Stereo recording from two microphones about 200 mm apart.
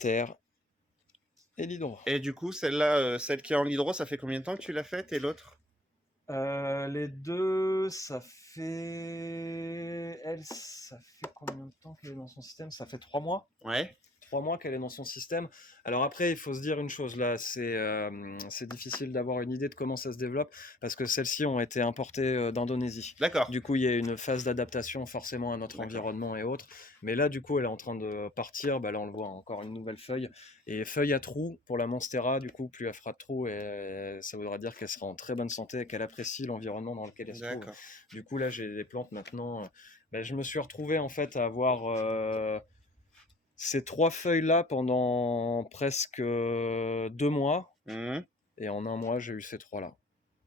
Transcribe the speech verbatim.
terre et l'hydro. Et du coup, celle-là, euh, celle qui est en hydro, ça fait combien de temps que tu l'as faite et l'autre? Euh, les deux, ça fait... Elle, ça fait combien de temps qu'elle est dans son système? Ça fait trois mois. Ouais. Trois mois qu'elle est dans son système. Alors après, il faut se dire une chose là, c'est euh, c'est difficile d'avoir une idée de comment ça se développe parce que celles-ci ont été importées euh, d'Indonésie. D'accord. Du coup, il y a une phase d'adaptation forcément à notre D'accord. environnement et autres. Mais là, du coup, elle est en train de partir. Bah, là, on le voit, encore une nouvelle feuille. Et feuille à trous pour la Monstera, du coup, plus elle fera de trous, et ça voudra dire qu'elle sera en très bonne santé et qu'elle apprécie l'environnement dans lequel elle se trouve. Du coup, là, j'ai des plantes maintenant. Bah, je me suis retrouvé en fait à avoir... Euh, ces trois feuilles-là pendant presque deux mois. Mmh. Et en un mois, j'ai eu ces trois-là.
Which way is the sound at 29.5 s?
30° left (ahead or behind).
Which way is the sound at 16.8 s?
40° left (ahead or behind).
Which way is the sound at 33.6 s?
40° left (ahead or behind).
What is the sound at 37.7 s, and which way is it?
Speech, 40° left (ahead or behind).